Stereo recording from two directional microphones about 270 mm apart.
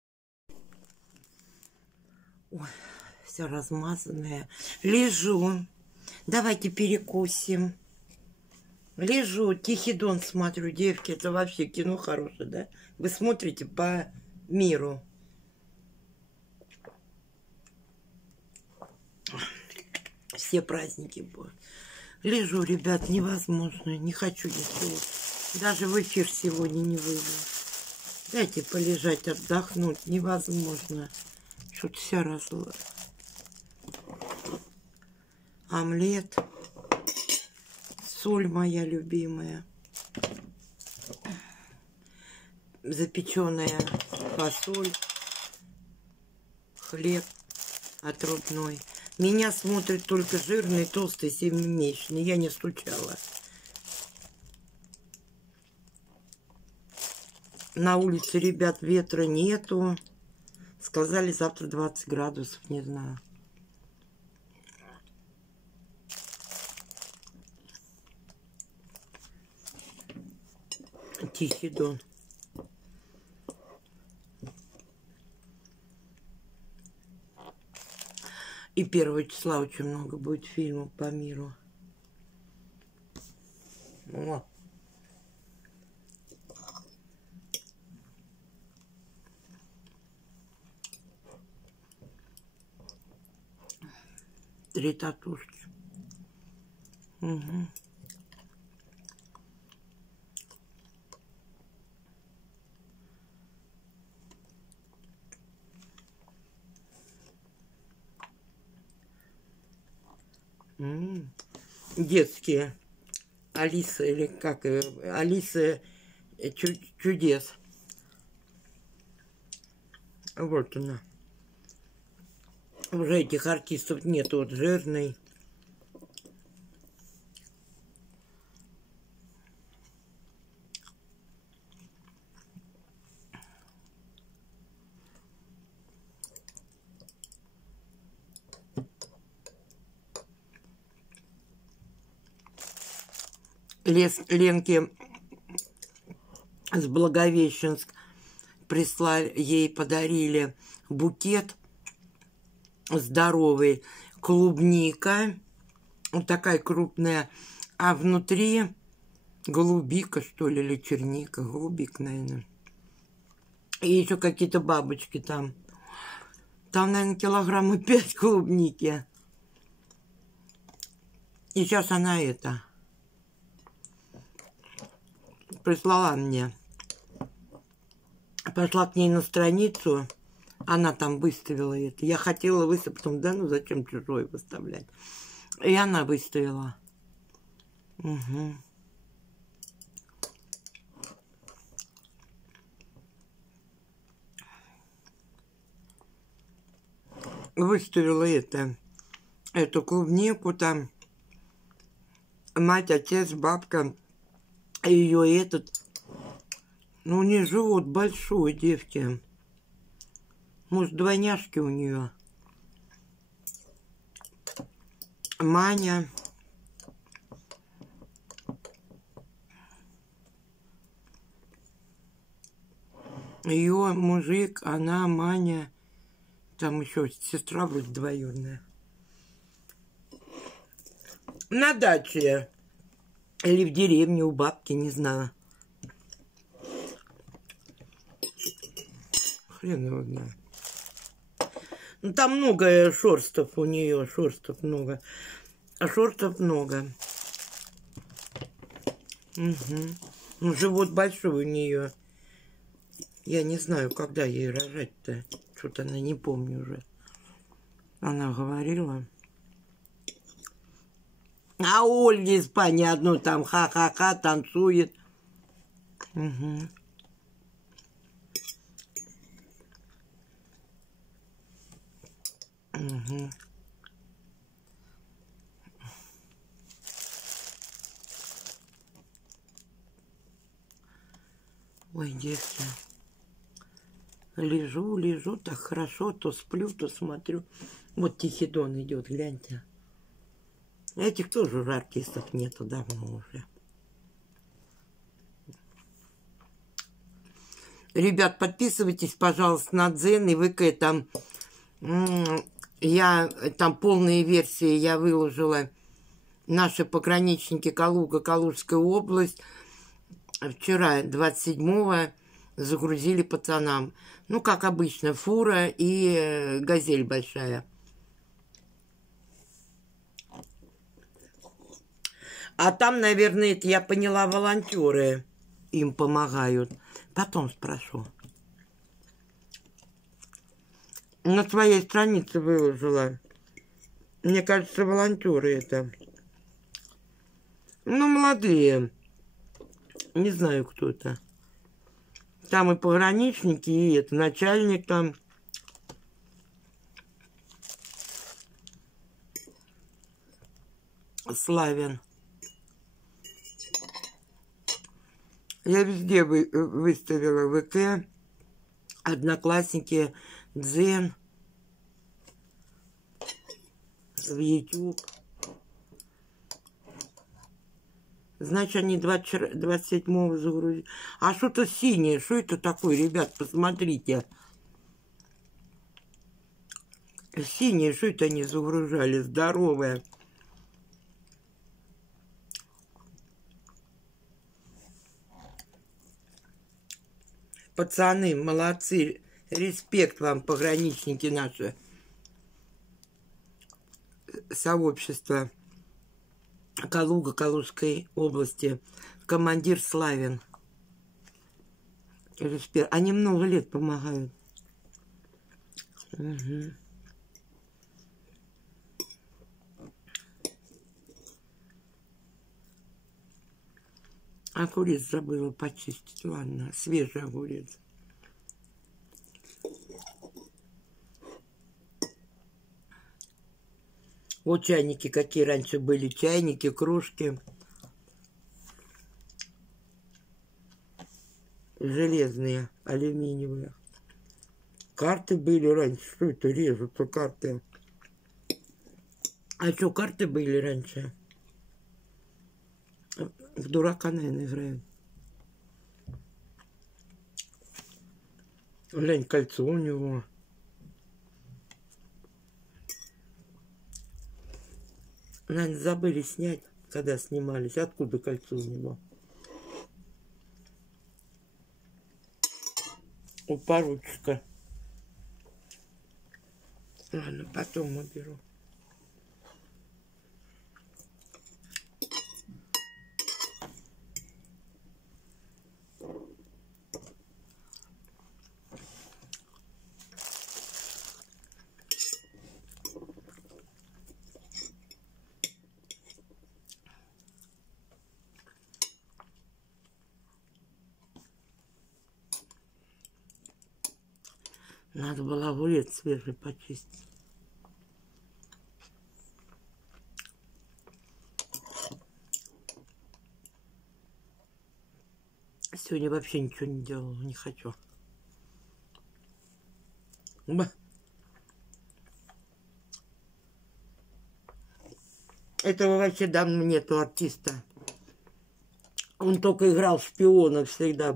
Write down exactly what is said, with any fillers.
Ой, вся размазанная. Лежу. Давайте перекусим. Лежу. Тихий Дон смотрю. Девки, это вообще кино хорошее, да? Вы смотрите по миру. Все праздники будут. Лежу, ребят, невозможно. Не хочу ничего. Даже в эфир сегодня не выйду. Дайте полежать, отдохнуть. Невозможно. Что-то вся разла. Омлет. Соль моя любимая. Запеченная фасоль. Хлеб отрубной. Меня смотрит только жирный, толстый, семимесячный. Я не стучала. На улице, ребят, ветра нету. Сказали, завтра двадцать градусов, не знаю. Тихий Дон. И первого числа очень много будет фильмов по миру. О. Три татушки. Угу. М-м. Детские. Алиса или как? Алиса чудес. Вот она. Уже этих артистов нет. Вот жирный. Лес, Ленке с Благовещенск прислали, ей подарили букет здоровый, клубника, вот такая крупная, а внутри голубика, что ли, или черника, голубик, наверное. И еще какие-то бабочки там. Там, наверное, килограмма пять клубники. И сейчас она это... прислала мне. Пошла к ней на страницу. Она там выставила это. Я хотела выставить, потом, да, ну зачем чужой выставлять? И она выставила. Угу. Выставила это. Эту клубнику там. Мать, отец, бабка. Ее этот, ну у нее живот большой, девки. Может, двойняшки у нее. Маня. Ее мужик, она, Маня. Там еще сестра вроде двоюродная. На даче. Или в деревне у бабки, не знаю. Хрен его знает. Ну, там много шорстов у нее, шорстов много. А шортов много. Угу. Ну, живот большой у нее. Я не знаю, когда ей рожать-то. Что-то она не помню уже. Она говорила... А Ольга из Испании одну там ха-ха-ха танцует. Угу. Угу. Ой, детки. Лежу, лежу, так хорошо, то сплю, то смотрю. Вот Тихидон идет, гляньте. Этих тоже уже артистов нету давно уже. Ребят, подписывайтесь, пожалуйста, на Дзен и Вк. Там я там полные версии я выложила. Наши пограничники Калуга, Калужская область. Вчера, двадцать седьмого, загрузили пацанам. Ну, как обычно, фура и газель большая. А там, наверное, это, я поняла, волонтеры им помогают. Потом спрошу. На своей странице выложила. Мне кажется, волонтеры это. Ну, молодые. Не знаю, кто это. Там и пограничники, и это, начальник там. Славин. Я везде вы, выставила ВК, Одноклассники, Дзен, в YouTube. Значит, они двадцать седьмого загрузили. А что-то синее. Что это такое, ребят? Посмотрите. Синее, что это они загружали? Здоровое. Пацаны, молодцы. Респект вам, пограничники наши. Сообщество Калуга, Калужской области. Командир Славин. Респект. Они много лет помогают. Угу. Огурец забыла почистить. Ладно, свежий огурец. Вот чайники, какие раньше были. Чайники, кружки. Железные, алюминиевые. Карты были раньше. Что это режутся карты? А что, карты были раньше? В дурака, наверное, играют. Глянь, кольцо у него. Наверное, забыли снять, когда снимались. Откуда кольцо у него? У поручика. Ладно, потом уберу. Надо было огурец свежий почистить. Сегодня вообще ничего не делала, не хочу. Ба. Этого вообще давно нету артиста. Он только играл шпиона всегда.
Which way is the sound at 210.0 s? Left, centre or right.
Centre.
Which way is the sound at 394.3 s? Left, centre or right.
Centre.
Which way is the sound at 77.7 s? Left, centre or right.
Centre.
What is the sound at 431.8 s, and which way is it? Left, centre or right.
Speech, centre.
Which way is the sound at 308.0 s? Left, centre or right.
Centre.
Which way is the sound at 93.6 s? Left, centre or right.
Centre.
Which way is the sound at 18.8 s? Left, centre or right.
Centre.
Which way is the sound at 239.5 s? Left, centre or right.
Centre.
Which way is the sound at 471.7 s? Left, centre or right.
Centre.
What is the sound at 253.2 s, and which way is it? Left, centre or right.
Speech, centre.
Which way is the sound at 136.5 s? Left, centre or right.
Left.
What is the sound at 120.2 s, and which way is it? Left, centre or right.
Speech, centre.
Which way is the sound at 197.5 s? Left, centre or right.
Centre.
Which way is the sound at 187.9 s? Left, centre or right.
Centre.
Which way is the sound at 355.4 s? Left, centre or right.
Centre.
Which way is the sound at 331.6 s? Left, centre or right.
Centre.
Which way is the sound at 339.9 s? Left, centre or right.
Centre.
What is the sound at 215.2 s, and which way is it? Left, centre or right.
Speech, centre.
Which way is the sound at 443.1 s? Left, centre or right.
Centre.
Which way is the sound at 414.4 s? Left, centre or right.
Centre.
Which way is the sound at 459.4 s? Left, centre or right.
Centre.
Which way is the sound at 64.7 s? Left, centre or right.
Centre.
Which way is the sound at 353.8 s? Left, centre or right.
Centre.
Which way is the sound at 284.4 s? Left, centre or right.
Centre.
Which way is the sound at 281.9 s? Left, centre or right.
Centre.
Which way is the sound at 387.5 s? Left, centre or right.
Centre.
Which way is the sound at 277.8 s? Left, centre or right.
Centre.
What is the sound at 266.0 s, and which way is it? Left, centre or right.
Speech, centre.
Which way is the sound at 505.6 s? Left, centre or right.
Centre.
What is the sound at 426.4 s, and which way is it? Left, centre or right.
Speech, centre.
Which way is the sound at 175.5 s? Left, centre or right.
Centre.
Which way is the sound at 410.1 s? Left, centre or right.
Centre.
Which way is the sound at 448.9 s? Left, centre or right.
Centre.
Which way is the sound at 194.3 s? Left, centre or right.
Centre.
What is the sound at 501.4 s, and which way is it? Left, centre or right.
Filing, left.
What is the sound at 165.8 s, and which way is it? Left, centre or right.
Speech, centre.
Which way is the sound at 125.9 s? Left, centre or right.
Centre.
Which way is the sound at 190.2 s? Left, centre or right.
Left.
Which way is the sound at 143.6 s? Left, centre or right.
Centre.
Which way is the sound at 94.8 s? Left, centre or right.
Centre.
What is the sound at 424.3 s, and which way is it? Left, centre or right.
Speech, centre.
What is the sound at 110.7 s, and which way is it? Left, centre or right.
Speech, centre.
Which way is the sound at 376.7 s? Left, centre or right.
Centre.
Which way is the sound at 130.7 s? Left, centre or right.
Centre.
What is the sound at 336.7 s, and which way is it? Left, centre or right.
Biting, centre.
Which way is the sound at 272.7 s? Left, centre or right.
Centre.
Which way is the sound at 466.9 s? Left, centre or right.
Centre.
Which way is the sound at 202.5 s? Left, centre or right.
Centre.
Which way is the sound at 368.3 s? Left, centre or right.
Centre.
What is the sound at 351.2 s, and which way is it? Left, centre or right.
A man's voice, centre.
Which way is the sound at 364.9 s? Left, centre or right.
Left.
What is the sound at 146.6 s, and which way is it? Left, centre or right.
Speech, centre.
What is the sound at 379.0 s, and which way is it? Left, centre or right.
Speech, centre.